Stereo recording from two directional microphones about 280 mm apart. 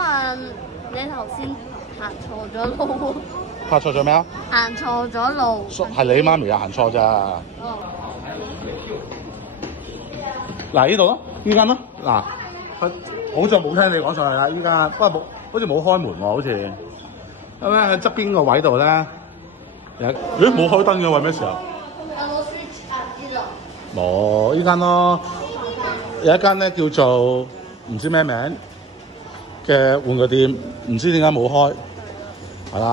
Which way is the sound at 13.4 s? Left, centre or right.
Centre.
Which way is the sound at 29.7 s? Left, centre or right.
Centre.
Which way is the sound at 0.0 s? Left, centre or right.
Centre.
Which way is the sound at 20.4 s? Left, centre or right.
Left.